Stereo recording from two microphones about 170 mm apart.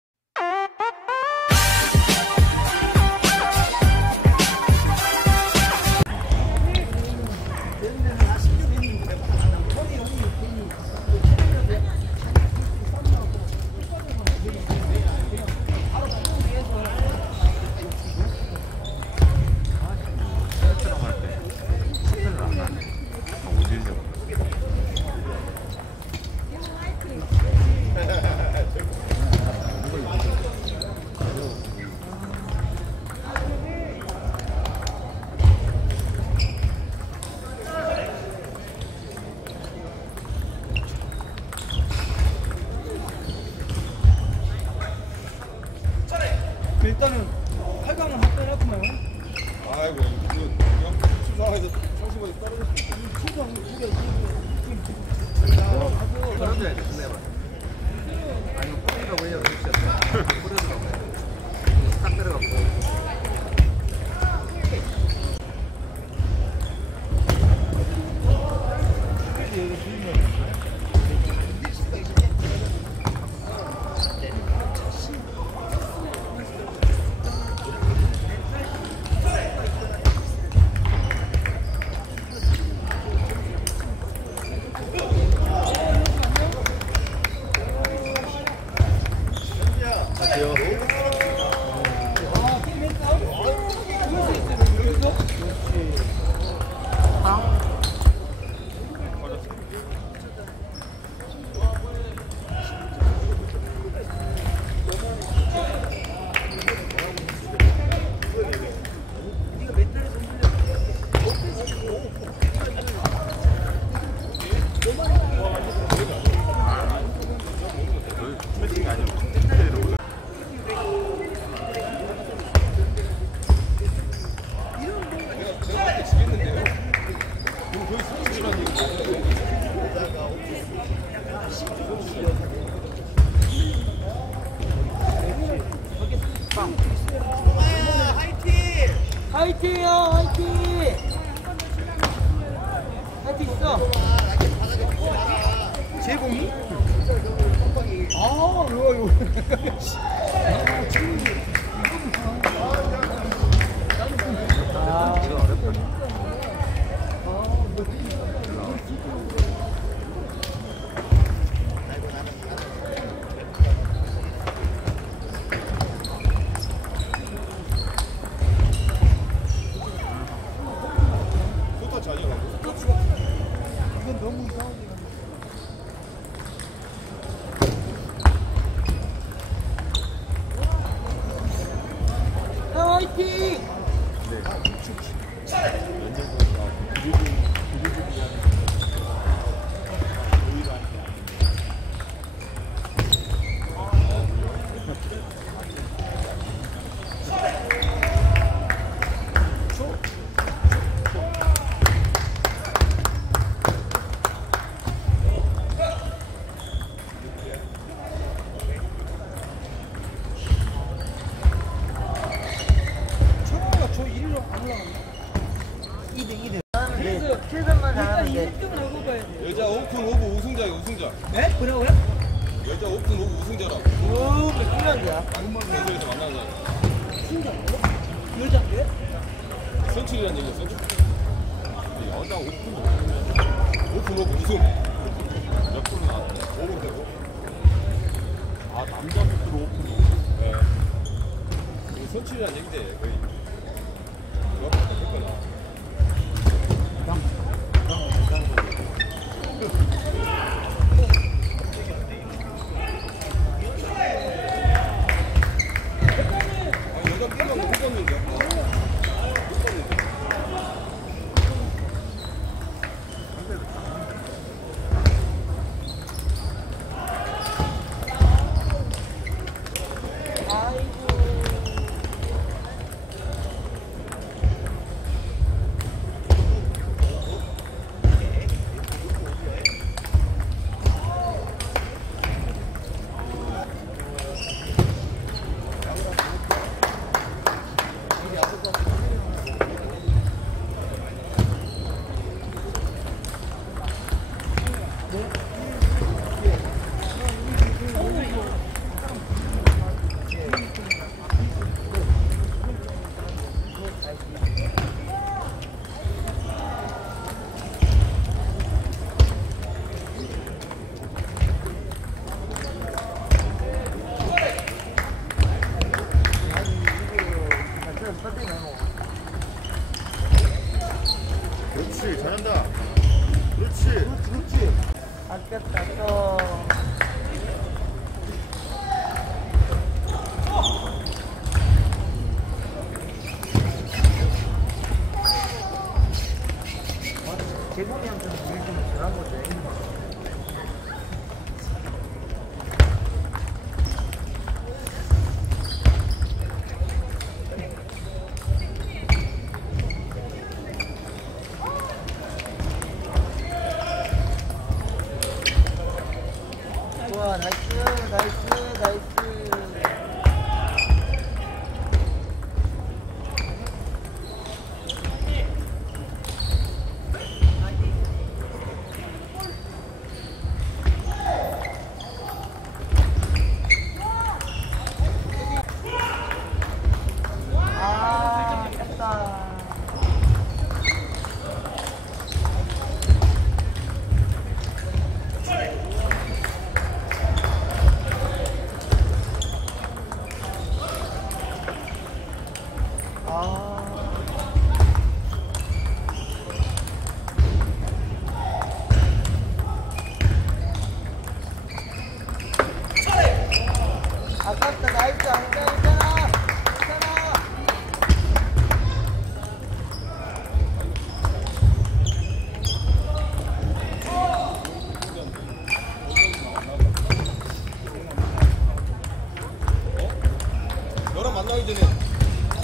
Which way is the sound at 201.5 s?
30° right (ahead or behind).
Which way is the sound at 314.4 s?
55° right (ahead or behind).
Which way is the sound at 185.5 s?
65° right (ahead or behind).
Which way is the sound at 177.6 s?
25° right (ahead or behind).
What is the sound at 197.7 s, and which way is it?
Music, 55° right (ahead or behind).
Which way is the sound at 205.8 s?
60° right (ahead or behind).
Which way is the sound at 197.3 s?
65° right (ahead or behind).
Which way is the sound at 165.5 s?
65° right (ahead or behind).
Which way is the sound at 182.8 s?
35° right (ahead or behind).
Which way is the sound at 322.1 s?
65° left (ahead or behind).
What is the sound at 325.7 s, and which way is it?
Run, 55° right (ahead or behind).